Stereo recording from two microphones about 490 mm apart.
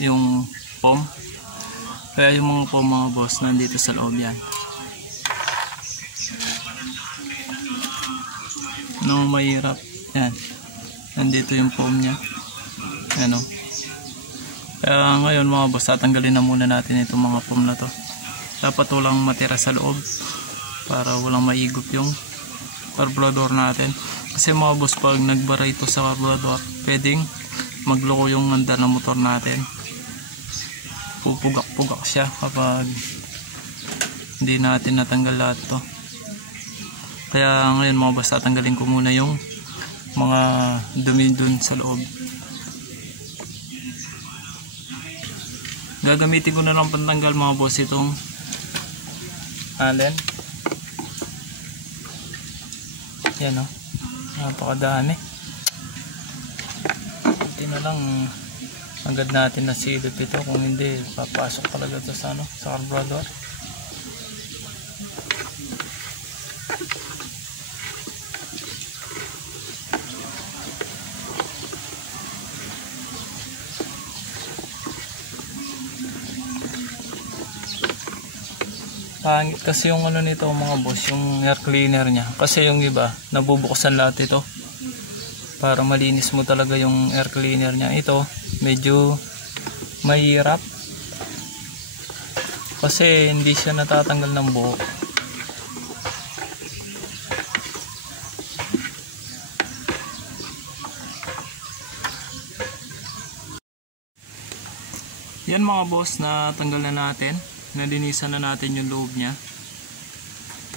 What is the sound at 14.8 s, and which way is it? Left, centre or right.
Speech, left.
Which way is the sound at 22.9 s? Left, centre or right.
Left.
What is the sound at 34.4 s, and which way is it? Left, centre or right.
Speech, left.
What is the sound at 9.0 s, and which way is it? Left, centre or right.
Speech, left.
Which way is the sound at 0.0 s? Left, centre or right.
Left.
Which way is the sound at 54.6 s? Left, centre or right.
Left.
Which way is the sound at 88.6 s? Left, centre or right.
Left.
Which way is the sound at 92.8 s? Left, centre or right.
Left.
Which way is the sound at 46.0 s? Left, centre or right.
Left.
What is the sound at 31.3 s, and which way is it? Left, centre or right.
Speech, left.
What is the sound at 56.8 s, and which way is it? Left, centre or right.
Stir, left.